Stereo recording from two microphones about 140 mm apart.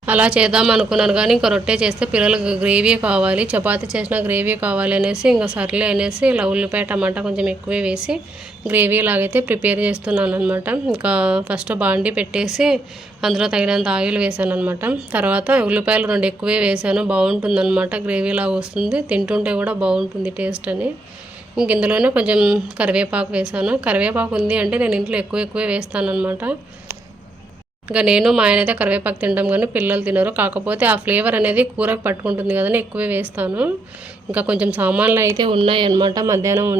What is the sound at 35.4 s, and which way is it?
Speech, 35° right (ahead or behind).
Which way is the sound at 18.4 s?
5° right (ahead or behind).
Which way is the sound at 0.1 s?
10° right (ahead or behind).